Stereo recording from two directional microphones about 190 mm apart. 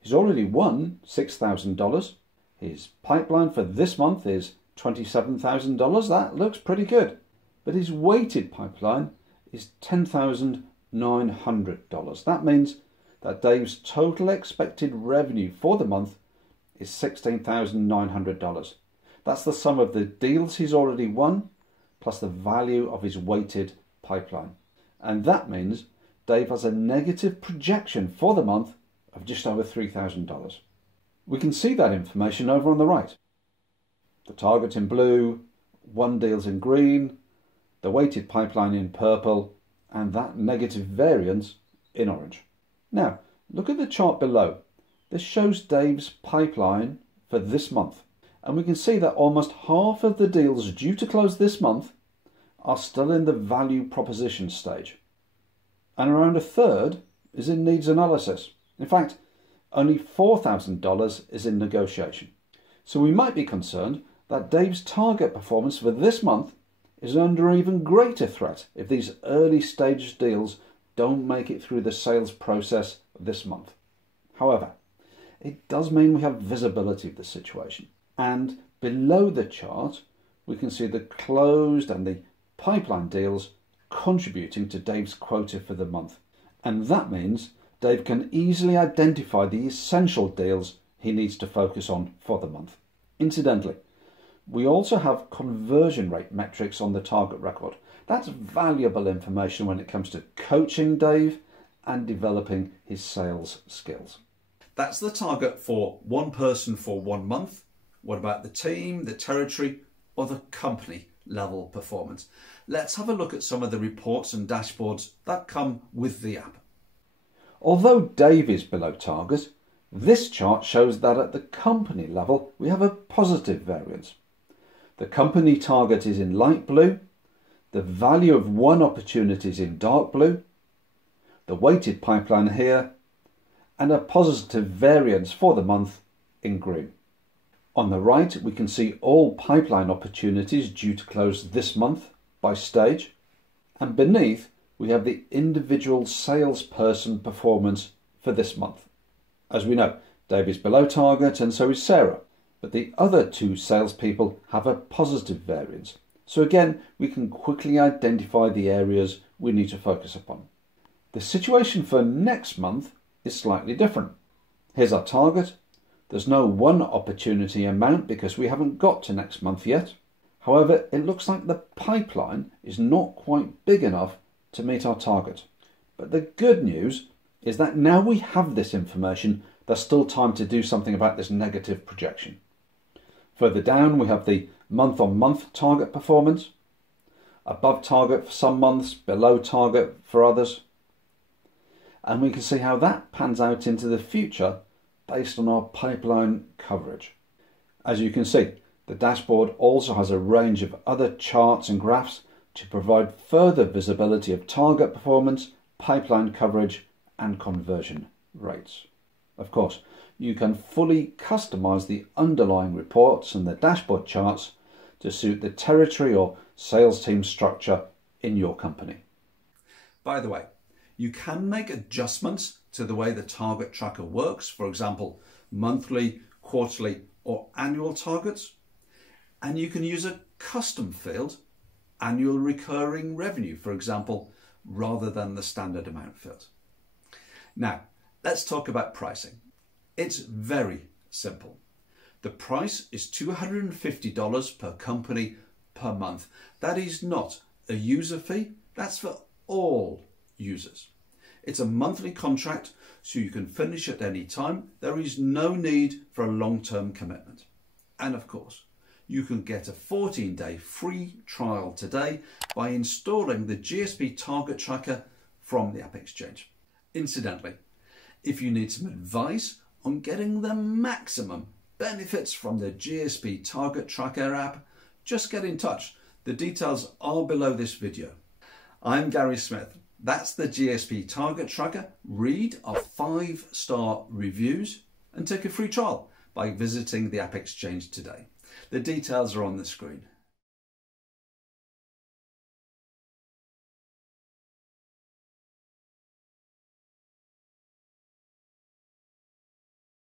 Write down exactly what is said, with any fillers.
He's already won six thousand dollars. His pipeline for this month is twenty-seven thousand dollars. That looks pretty good. But his weighted pipeline is ten thousand nine hundred dollars. That means that Dave's total expected revenue for the month is sixteen thousand nine hundred dollars. That's the sum of the deals he's already won plus the value of his weighted pipeline. And that means Dave has a negative projection for the month of just over three thousand dollars. We can see that information over on the right. The target in blue, one deals in green, the weighted pipeline in purple, and that negative variance in orange. Now, look at the chart below. This shows Dave's pipeline for this month. And we can see that almost half of the deals due to close this month are still in the value proposition stage. And around a third is in needs analysis. In fact, only four thousand dollars is in negotiation. So we might be concerned that Dave's target performance for this month is under even greater threat if these early stage deals don't make it through the sales process this month. However, it does mean we have visibility of the situation. And below the chart, we can see the closed and the pipeline deals contributing to Dave's quota for the month. And that means Dave can easily identify the essential deals he needs to focus on for the month. Incidentally, we also have conversion rate metrics on the target record. That's valuable information when it comes to coaching Dave and developing his sales skills. That's the target for one person for one month. What about the team, the territory, or the company level performance? Let's have a look at some of the reports and dashboards that come with the app. Although Dave is below target, this chart shows that at the company level we have a positive variance. The company target is in light blue, the value of won opportunities in dark blue, the weighted pipeline here, and a positive variance for the month in green. On the right, we can see all pipeline opportunities due to close this month by stage. And beneath, we have the individual salesperson performance for this month. As we know, Dave is below target and so is Sarah. But the other two salespeople have a positive variance. So again, we can quickly identify the areas we need to focus upon. The situation for next month is slightly different. Here's our target. There's no one opportunity amount because we haven't got to next month yet. However, it looks like the pipeline is not quite big enough to meet our target. But the good news is that now we have this information, there's still time to do something about this negative projection. Further down, we have the month-on-month target performance. Above target for some months, below target for others. And we can see how that pans out into the future based on our pipeline coverage. As you can see, the dashboard also has a range of other charts and graphs to provide further visibility of target performance, pipeline coverage and conversion rates. Of course, you can fully customize the underlying reports and the dashboard charts to suit the territory or sales team structure in your company. By the way, you can make adjustments to the way the target tracker works, for example, monthly, quarterly or annual targets. And you can use a custom field, annual recurring revenue, for example, rather than the standard amount field. Now, let's talk about pricing. It's very simple. The price is two hundred fifty dollars per company per month. That is not a user fee, that's for all users. It's a monthly contract, so you can finish at any time. There is no need for a long-term commitment. And of course, you can get a fourteen day free trial today by installing the G S P Target Tracker from the AppExchange. Incidentally, if you need some advice on getting the maximum benefits from the G S P Target Tracker app, just get in touch. The details are below this video. I'm Gary Smith. That's the G S P Target Tracker. Read our five star reviews and take a free trial by visiting the AppExchange today. The details are on the screen.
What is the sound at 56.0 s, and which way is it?
Speech, 30° right (ahead or behind).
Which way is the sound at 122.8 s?
35° right (ahead or behind).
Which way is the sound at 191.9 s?
30° right (ahead or behind).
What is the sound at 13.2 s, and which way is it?
Speech, 30° right (ahead or behind).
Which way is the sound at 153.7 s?
35° right (ahead or behind).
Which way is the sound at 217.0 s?
30° right (ahead or behind).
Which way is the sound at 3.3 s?
35° right (ahead or behind).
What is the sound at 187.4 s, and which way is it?
Speech, 35° right (ahead or behind).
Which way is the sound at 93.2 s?
30° right (ahead or behind).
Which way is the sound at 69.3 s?
30° right (ahead or behind).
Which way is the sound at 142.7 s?
25° right (ahead or behind).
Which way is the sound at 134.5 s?
25° right (ahead or behind).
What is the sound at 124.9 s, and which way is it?
Speech, 30° right (ahead or behind).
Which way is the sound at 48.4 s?
35° right (ahead or behind).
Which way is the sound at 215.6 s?
30° right (ahead or behind).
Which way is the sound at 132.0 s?
30° right (ahead or behind).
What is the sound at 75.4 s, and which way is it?
Speech, 30° right (ahead or behind).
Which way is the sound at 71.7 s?
30° right (ahead or behind).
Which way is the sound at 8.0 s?
35° right (ahead or behind).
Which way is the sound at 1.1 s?
35° right (ahead or behind).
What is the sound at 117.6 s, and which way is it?
Speech, 30° right (ahead or behind).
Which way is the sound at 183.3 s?
30° right (ahead or behind).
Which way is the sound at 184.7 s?
30° right (ahead or behind).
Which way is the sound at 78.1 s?
30° right (ahead or behind).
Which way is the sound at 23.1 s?
30° right (ahead or behind).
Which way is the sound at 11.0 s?
30° right (ahead or behind).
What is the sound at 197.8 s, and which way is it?
Speech, 30° right (ahead or behind).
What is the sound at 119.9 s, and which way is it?
Speech, 30° right (ahead or behind).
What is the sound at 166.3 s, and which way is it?
Speech, 30° right (ahead or behind).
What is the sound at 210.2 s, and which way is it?
Speech, 30° right (ahead or behind).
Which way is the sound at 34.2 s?
30° right (ahead or behind).